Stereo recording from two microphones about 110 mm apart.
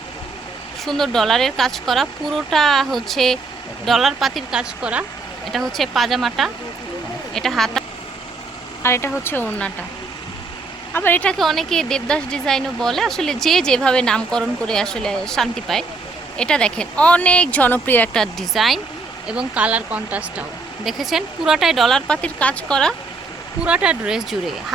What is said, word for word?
সুন্দর ডলারের কাজ করা, পুরোটা হচ্ছে ডলার পাতির কাজ করা। এটা হচ্ছে পাজামাটা, এটা হাতা, আর এটা হচ্ছে ওড়নাটা। আবার এটাকে অনেকে দেবদাস ডিজাইনও বলে, আসলে যে যেভাবে নামকরণ করে আসলে শান্তি পায়। এটা দেখেন অনেক জনপ্রিয় একটা ডিজাইন এবং কালার কন্ট্রাস্টটাও দেখেছেন, পুরাটাই ডলার পাতির কাজ করা, পুরাটা ড্রেস জুড়ে।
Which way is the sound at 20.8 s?
Centre (ahead or behind).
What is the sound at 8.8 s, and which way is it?
Speech, 25° left (ahead or behind).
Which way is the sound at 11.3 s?
Centre (ahead or behind).